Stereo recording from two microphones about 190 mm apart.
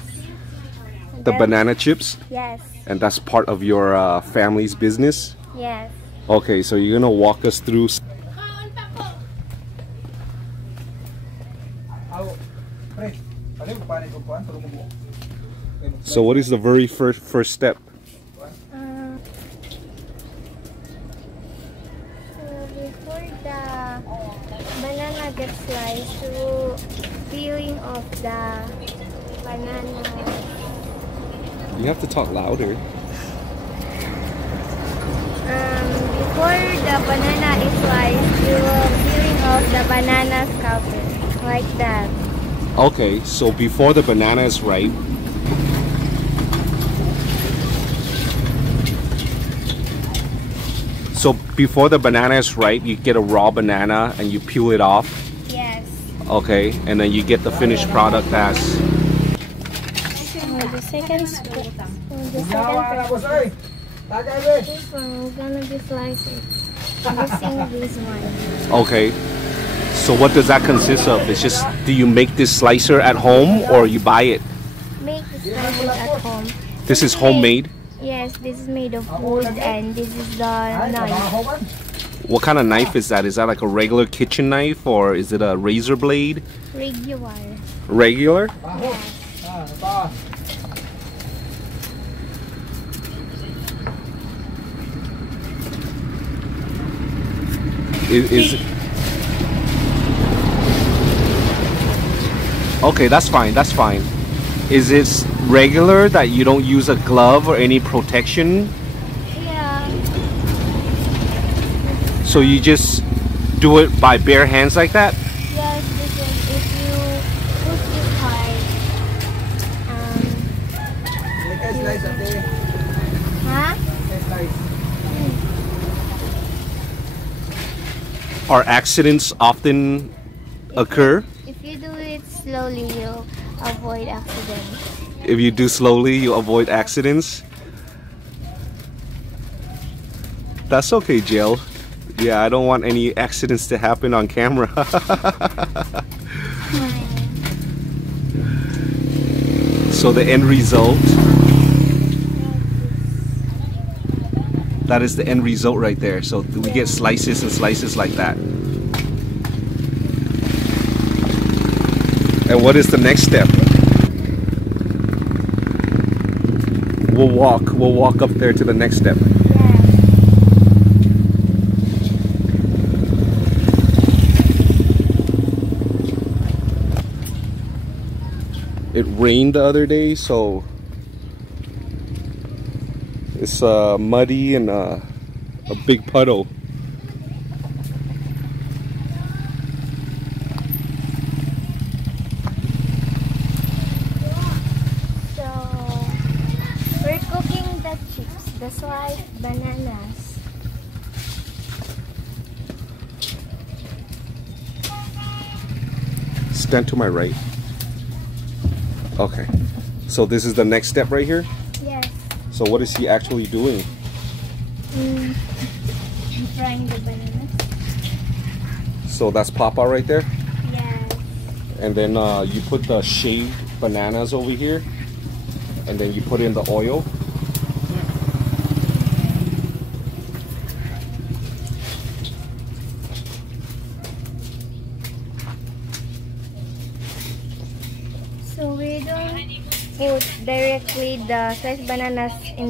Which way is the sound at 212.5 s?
20° left (ahead or behind).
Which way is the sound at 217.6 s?
60° right (ahead or behind).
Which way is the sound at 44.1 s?
35° left (ahead or behind).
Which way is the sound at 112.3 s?
5° right (ahead or behind).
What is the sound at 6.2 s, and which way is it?
Speech, 20° left (ahead or behind).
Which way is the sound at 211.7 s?
65° right (ahead or behind).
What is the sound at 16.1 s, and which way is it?
Speech, 30° right (ahead or behind).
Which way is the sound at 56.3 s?
Centre (ahead or behind).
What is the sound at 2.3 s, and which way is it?
A woman's voice, 15° right (ahead or behind).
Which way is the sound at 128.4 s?
Centre (ahead or behind).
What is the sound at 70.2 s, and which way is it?
Speech, 5° right (ahead or behind).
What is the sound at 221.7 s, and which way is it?
Speech, 25° left (ahead or behind).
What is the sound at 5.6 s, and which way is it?
A woman's voice, 5° right (ahead or behind).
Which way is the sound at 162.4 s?
Centre (ahead or behind).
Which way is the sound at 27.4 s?
5° right (ahead or behind).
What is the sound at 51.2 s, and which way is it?
Speech, 10° left (ahead or behind).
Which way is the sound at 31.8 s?
35° left (ahead or behind).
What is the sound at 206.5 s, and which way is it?
Speech, 20° left (ahead or behind).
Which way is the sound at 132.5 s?
Centre (ahead or behind).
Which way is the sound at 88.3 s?
10° right (ahead or behind).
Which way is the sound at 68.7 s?
Centre (ahead or behind).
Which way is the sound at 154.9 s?
Centre (ahead or behind).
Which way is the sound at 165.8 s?
60° right (ahead or behind).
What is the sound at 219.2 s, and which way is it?
Speech, 15° left (ahead or behind).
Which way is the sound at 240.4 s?
10° left (ahead or behind).